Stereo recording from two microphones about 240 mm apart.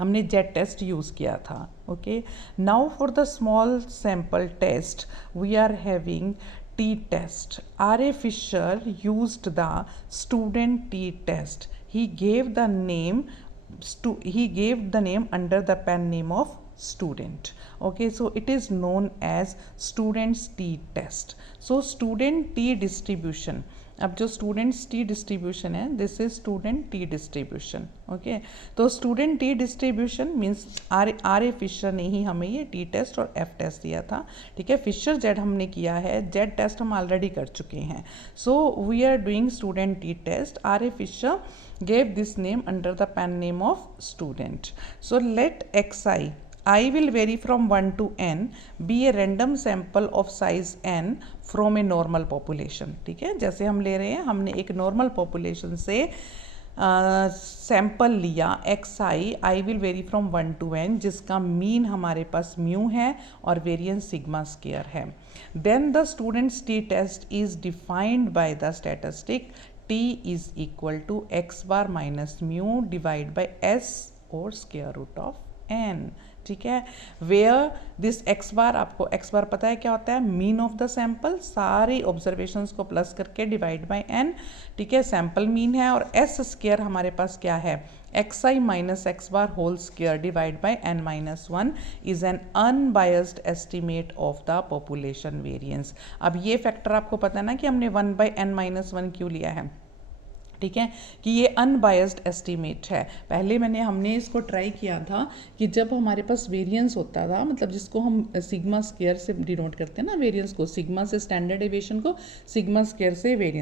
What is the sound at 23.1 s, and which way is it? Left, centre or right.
A woman's voice, right.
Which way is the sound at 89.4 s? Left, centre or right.
Right.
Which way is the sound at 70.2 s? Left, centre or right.
Right.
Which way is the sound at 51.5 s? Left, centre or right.
Right.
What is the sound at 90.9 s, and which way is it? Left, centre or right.
Speech, right.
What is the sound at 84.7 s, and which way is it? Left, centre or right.
A woman's voice, centre.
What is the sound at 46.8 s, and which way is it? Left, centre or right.
A woman's voice, centre.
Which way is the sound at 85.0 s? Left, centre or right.
Right.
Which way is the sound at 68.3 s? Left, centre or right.
Right.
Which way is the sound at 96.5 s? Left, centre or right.
Right.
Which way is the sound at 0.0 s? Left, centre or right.
Centre.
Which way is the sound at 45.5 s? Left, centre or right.
Right.